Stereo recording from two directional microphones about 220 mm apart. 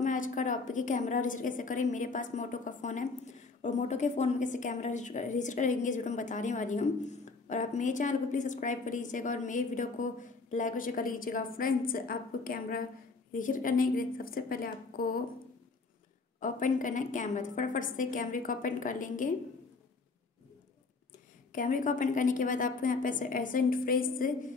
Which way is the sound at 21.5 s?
35° left (ahead or behind).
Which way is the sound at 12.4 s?
40° left (ahead or behind).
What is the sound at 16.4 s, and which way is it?
A woman's voice, 35° left (ahead or behind).